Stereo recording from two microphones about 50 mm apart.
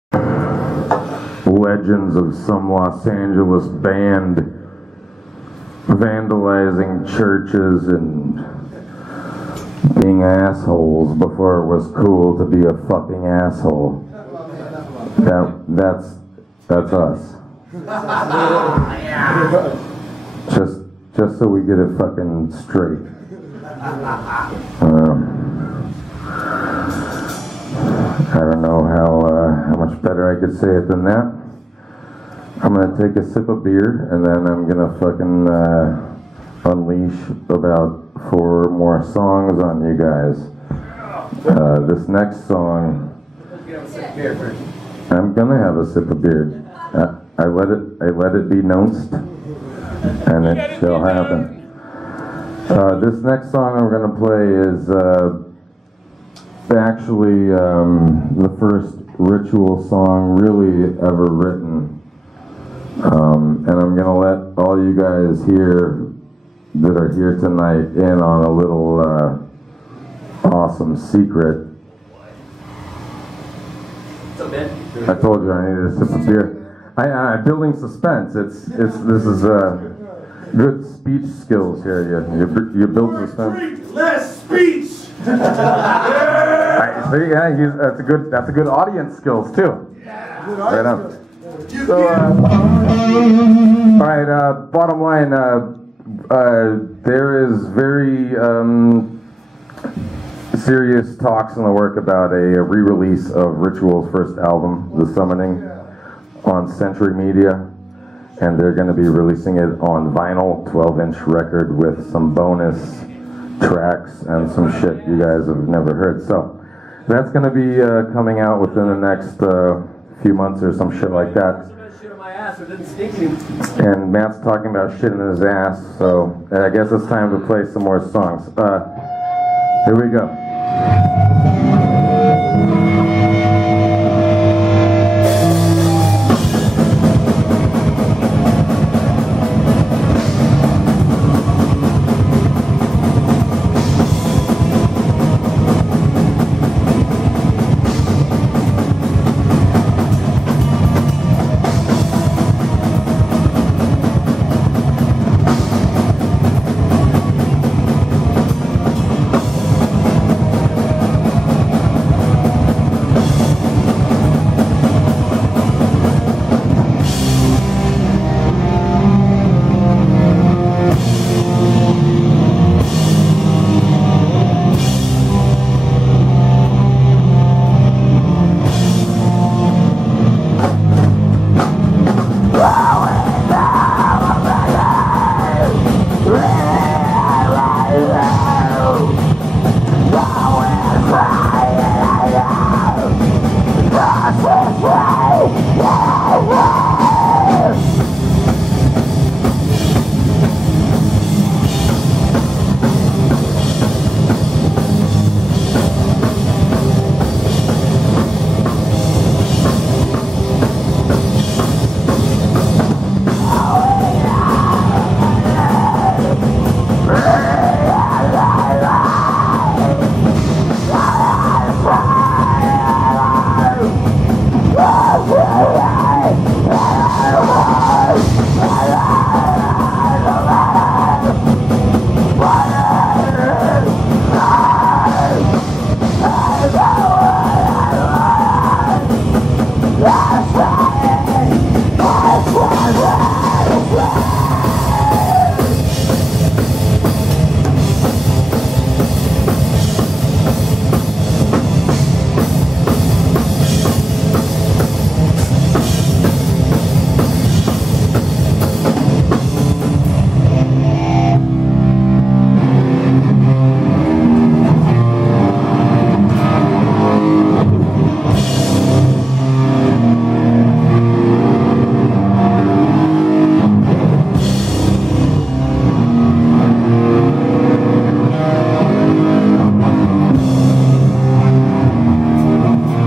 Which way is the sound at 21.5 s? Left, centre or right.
Centre.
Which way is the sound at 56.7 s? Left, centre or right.
Centre.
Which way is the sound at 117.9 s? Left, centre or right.
Centre.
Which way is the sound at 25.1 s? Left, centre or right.
Centre.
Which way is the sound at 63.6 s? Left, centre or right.
Centre.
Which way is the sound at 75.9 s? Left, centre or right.
Centre.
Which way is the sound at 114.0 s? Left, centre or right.
Centre.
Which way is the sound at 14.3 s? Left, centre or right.
Centre.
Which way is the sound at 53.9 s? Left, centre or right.
Centre.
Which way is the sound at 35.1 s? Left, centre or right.
Centre.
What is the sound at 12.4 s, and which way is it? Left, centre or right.
Speech, centre.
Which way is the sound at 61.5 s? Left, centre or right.
Centre.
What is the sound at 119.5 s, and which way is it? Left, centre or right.
Speech, centre.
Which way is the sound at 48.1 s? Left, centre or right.
Centre.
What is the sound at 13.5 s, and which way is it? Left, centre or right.
Speech, centre.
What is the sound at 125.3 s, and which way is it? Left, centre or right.
Speech, centre.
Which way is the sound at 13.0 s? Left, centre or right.
Centre.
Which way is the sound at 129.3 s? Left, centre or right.
Centre.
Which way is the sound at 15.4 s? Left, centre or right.
Centre.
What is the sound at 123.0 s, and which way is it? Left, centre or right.
Speech, centre.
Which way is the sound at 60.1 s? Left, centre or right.
Centre.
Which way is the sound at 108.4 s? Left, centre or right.
Centre.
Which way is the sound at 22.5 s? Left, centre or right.
Centre.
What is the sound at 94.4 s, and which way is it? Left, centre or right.
Speech, centre.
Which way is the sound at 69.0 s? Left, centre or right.
Centre.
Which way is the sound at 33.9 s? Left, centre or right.
Centre.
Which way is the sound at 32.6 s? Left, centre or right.
Centre.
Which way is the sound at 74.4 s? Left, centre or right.
Centre.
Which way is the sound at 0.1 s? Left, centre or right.
Centre.